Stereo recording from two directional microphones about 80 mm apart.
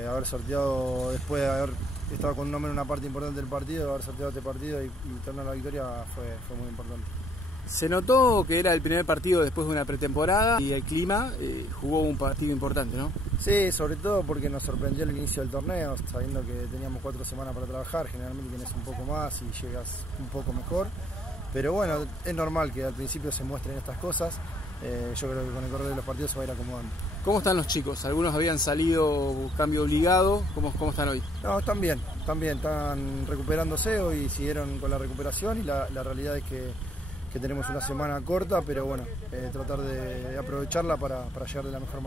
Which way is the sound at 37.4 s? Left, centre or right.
Centre.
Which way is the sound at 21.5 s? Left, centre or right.
Centre.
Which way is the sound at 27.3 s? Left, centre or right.
Left.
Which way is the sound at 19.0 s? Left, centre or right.
Centre.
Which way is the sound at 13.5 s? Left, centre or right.
Left.